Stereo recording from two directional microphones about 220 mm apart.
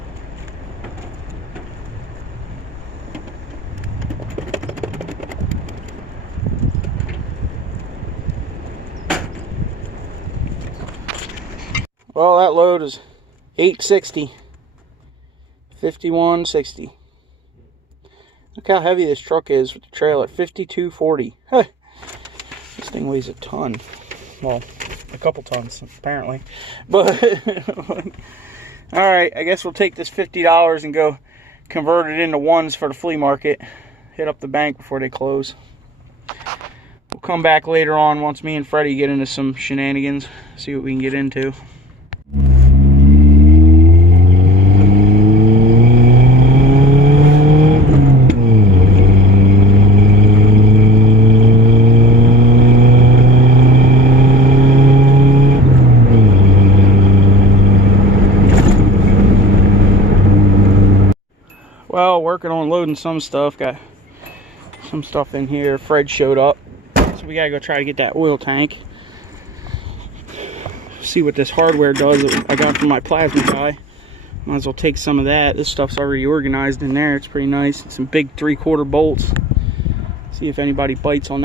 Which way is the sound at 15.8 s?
20° right (ahead or behind).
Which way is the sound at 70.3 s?
30° right (ahead or behind).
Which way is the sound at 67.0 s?
35° right (ahead or behind).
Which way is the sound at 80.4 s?
20° right (ahead or behind).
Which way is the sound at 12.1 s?
20° right (ahead or behind).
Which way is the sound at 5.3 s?
35° right (ahead or behind).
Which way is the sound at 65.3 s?
25° right (ahead or behind).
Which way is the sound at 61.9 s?
5° right (ahead or behind).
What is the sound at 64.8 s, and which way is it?
Speech, 10° right (ahead or behind).